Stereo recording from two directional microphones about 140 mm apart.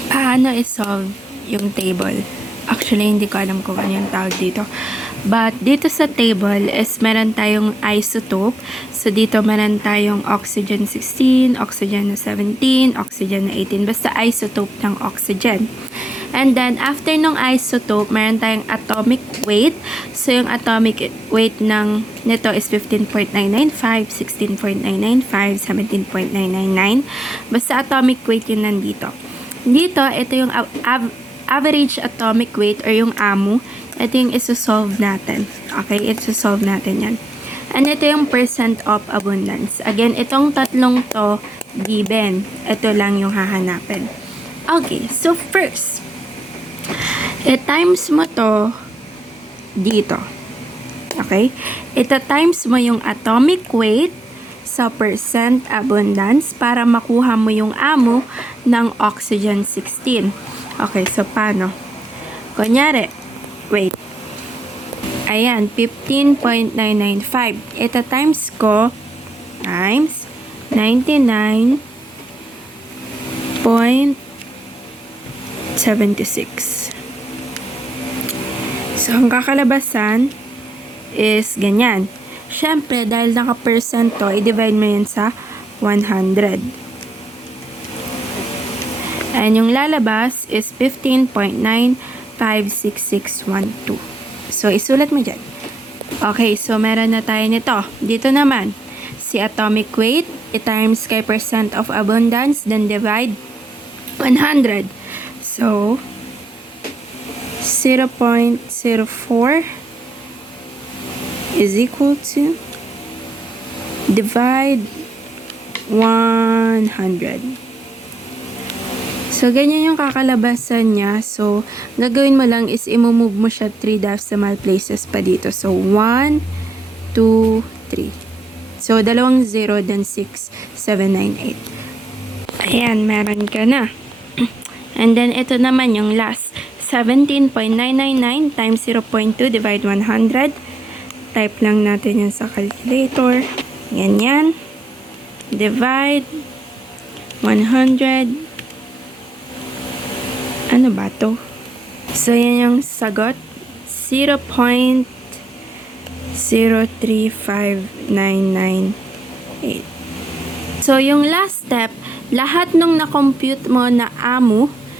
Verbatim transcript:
paano i-solve yung table. Actually, hindi ko alam kung ano yung tawag dito. But, dito sa table is meron tayong isotope. So, dito meron tayong oxygen sixteen, oxygen na seventeen, oxygen na eighteen. Basta isotope ng oxygen. And then, after ng isotope, meron tayong atomic weight. So, yung atomic weight ng nito is fifteen point nine nine five, sixteen point nine nine five, seventeen point nine nine nine. Basta atomic weight yun nandito. Dito, ito yung av average atomic weight or yung A M U. Ito yung isosolve natin. Okay, isosolve natin yan. And ito yung percent of abundance. Again, itong tatlong to, given. Ito lang yung hahanapin. Okay, so first, i-times mo to dito. Okay? Ita-times mo yung atomic weight sa percent abundance para makuha mo yung A M U ng oxygen sixteen. Okay, so paano? Kunyari, wait. Ayan, fifteen point nine nine five. Ito times ko times ninety-nine point seven six. So, ang kakalabasan is ganyan. Siyempre, dahil naka-percent to, i-divide mo yun sa one hundred. And yung lalabas is fifteen point nine five six six one two. So, isulat mo dyan. Okay, so meron na tayo nito. Dito naman, si atomic weight, i-times kay percent of abundance, then divide one hundred. So, zero point zero four is equal to divide one hundred. So, ganyan yung kakalabasan niya. So, gagawin mo lang is i-move mo siya three decimal places pa dito. So, one, two, three. So, dalawang zero, then six, seven, nine, eight. Ayan, meron ka na. And then, ito naman yung last. seventeen point nine nine nine times zero point two divide one hundred. Type lang natin yan sa calculator. Ganyan. Divide one hundred. Ano ba to? So, yan yung sagot. zero point zero three five nine nine eight. So, yung last step, lahat nung na-compute mo na A M U,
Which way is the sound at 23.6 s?
5° right (ahead or behind).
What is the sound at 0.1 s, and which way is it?
A woman's voice, 10° right (ahead or behind).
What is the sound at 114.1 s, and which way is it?
Speech, 20° right (ahead or behind).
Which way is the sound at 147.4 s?
5° right (ahead or behind).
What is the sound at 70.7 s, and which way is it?
Speech, 10° right (ahead or behind).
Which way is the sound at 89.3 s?
15° right (ahead or behind).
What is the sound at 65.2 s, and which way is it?
Speech, 15° right (ahead or behind).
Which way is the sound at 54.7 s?
20° right (ahead or behind).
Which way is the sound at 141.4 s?
10° right (ahead or behind).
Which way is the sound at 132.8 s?
Centre (ahead or behind).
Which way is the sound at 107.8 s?
20° right (ahead or behind).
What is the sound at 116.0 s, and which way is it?
Speech, 15° right (ahead or behind).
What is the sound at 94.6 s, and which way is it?
Speech, 20° right (ahead or behind).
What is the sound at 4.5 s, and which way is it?
Speech, 5° right (ahead or behind).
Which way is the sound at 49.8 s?
15° right (ahead or behind).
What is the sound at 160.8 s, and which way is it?
A woman's voice, 10° right (ahead or behind).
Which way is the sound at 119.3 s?
15° right (ahead or behind).